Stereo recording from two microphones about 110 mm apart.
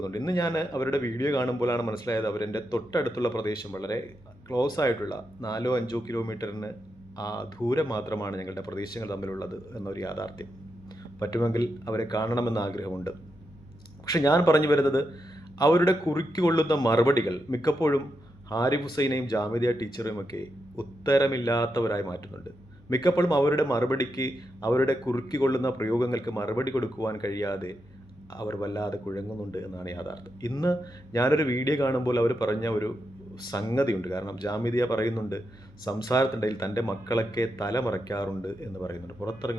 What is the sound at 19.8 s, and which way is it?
A man's voice, 30° left (ahead or behind).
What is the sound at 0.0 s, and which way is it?
Speech, 35° left (ahead or behind).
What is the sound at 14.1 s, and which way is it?
Speech, 35° left (ahead or behind).